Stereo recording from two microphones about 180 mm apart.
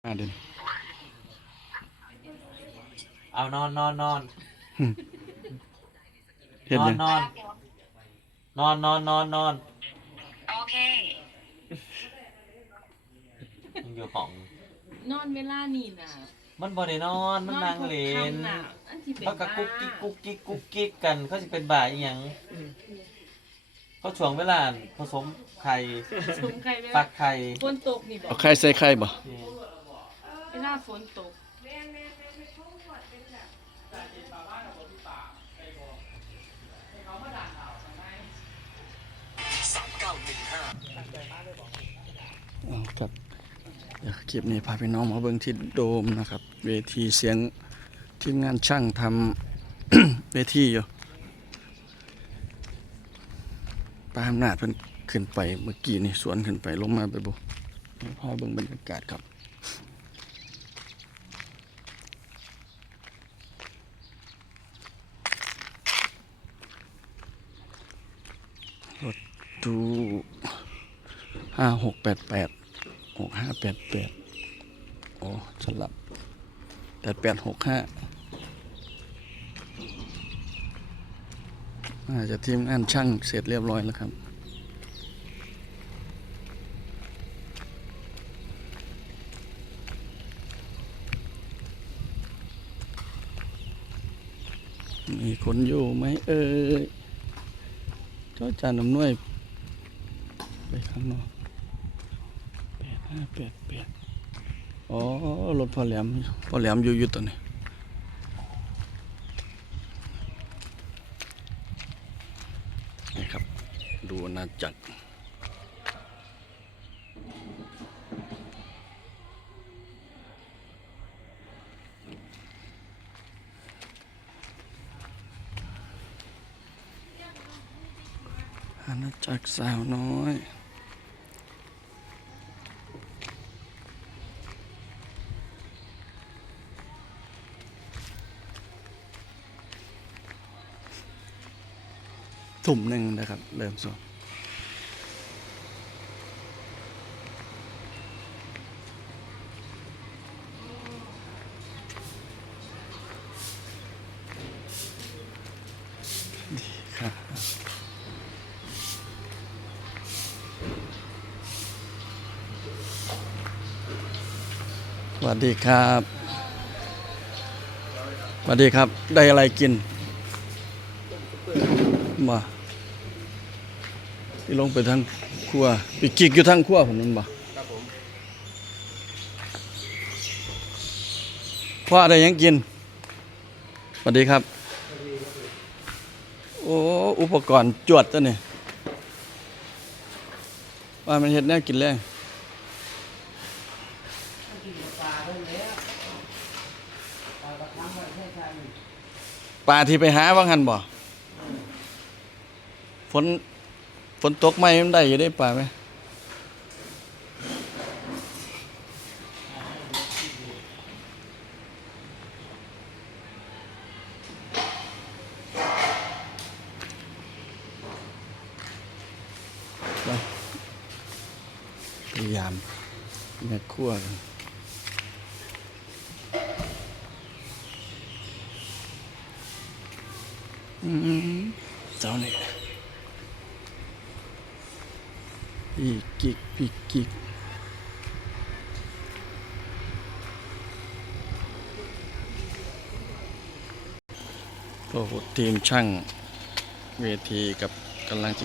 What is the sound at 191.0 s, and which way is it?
A man's voice, centre (ahead or behind).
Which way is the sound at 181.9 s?
20° right (ahead or behind).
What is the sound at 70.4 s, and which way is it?
Dog, 25° right (ahead or behind).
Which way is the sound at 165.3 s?
20° right (ahead or behind).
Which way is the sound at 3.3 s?
5° right (ahead or behind).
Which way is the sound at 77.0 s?
10° right (ahead or behind).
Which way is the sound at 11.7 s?
15° right (ahead or behind).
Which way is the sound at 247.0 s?
5° right (ahead or behind).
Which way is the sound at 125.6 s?
10° left (ahead or behind).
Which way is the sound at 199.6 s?
5° right (ahead or behind).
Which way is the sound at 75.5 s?
35° right (ahead or behind).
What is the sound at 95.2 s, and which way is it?
Speech, 10° right (ahead or behind).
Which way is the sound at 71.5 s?
25° right (ahead or behind).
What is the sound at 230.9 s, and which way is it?
Speech, 15° right (ahead or behind).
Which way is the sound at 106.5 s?
15° right (ahead or behind).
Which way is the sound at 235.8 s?
25° right (ahead or behind).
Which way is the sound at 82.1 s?
20° right (ahead or behind).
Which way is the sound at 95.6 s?
35° right (ahead or behind).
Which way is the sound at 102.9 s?
40° right (ahead or behind).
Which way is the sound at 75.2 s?
15° right (ahead or behind).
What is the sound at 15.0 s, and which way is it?
A woman's voice, 60° right (ahead or behind).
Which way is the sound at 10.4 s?
5° right (ahead or behind).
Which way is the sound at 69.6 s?
15° right (ahead or behind).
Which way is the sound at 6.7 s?
15° right (ahead or behind).